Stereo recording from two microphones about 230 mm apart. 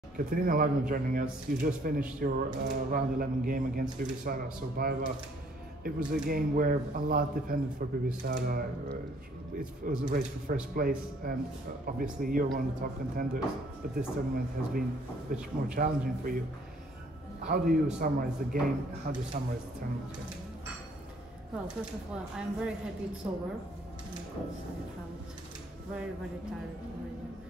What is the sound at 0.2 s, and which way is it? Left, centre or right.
Speech, right.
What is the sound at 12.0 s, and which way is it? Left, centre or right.
Speech, right.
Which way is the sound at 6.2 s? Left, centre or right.
Right.